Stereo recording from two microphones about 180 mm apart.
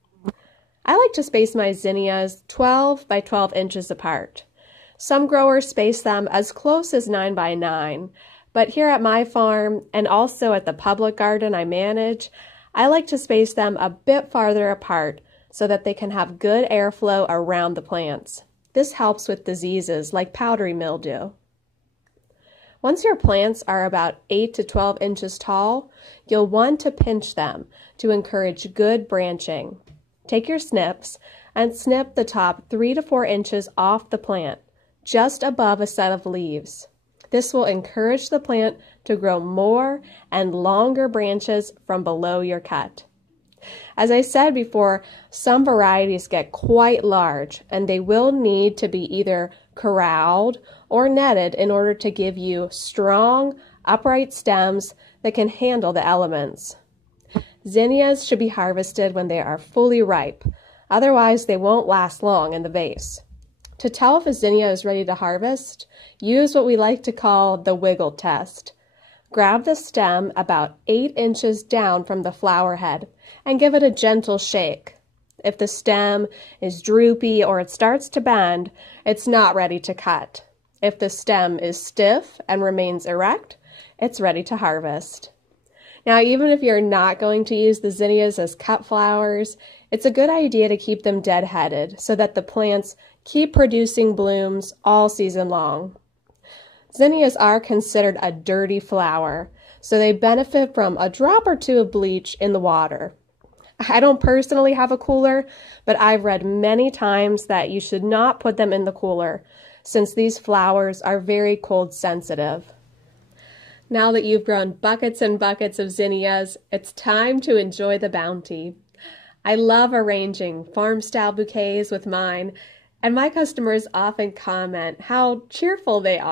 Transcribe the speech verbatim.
I like to space my zinnias twelve by twelve inches apart. Some growers space them as close as nine by nine, but here at my farm and also at the public garden I manage, I like to space them a bit farther apart so that they can have good airflow around the plants. This helps with diseases like powdery mildew. Once your plants are about eight to twelve inches tall, you'll want to pinch them to encourage good branching. Take your snips and snip the top three to four inches off the plant, just above a set of leaves. This will encourage the plant to grow more and longer branches from below your cut. As I said before, some varieties get quite large and they will need to be either corralled or netted in order to give you strong, upright stems that can handle the elements. Zinnias should be harvested when they are fully ripe, otherwise they won't last long in the vase. To tell if a zinnia is ready to harvest, use what we like to call the wiggle test. Grab the stem about eight inches down from the flower head and give it a gentle shake. If the stem is droopy or it starts to bend, it's not ready to cut. If the stem is stiff and remains erect, it's ready to harvest. Now, even if you're not going to use the zinnias as cut flowers, it's a good idea to keep them deadheaded so that the plants keep producing blooms all season long. Zinnias are considered a dirty flower, so they benefit from a drop or two of bleach in the water. I don't personally have a cooler, but I've read many times that you should not put them in the cooler, since these flowers are very cold sensitive. Now that you've grown buckets and buckets of zinnias, it's time to enjoy the bounty. I love arranging farm-style bouquets with mine, and my customers often comment how cheerful they are.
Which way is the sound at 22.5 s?
15° right (ahead or behind).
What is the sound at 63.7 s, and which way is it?
A woman's voice, 20° right (ahead or behind).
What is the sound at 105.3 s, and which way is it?
A woman's voice, 15° right (ahead or behind).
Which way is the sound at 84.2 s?
15° right (ahead or behind).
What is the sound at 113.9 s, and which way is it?
A woman's voice, 25° right (ahead or behind).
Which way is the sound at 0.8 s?
20° right (ahead or behind).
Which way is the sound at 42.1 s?
15° right (ahead or behind).